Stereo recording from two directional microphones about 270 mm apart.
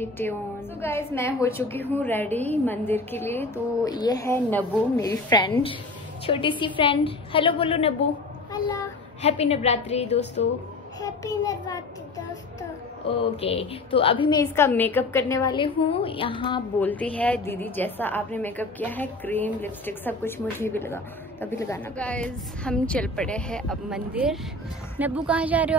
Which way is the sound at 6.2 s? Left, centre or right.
Centre.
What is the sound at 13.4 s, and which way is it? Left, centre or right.
A woman's voice, left.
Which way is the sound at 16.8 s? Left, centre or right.
Centre.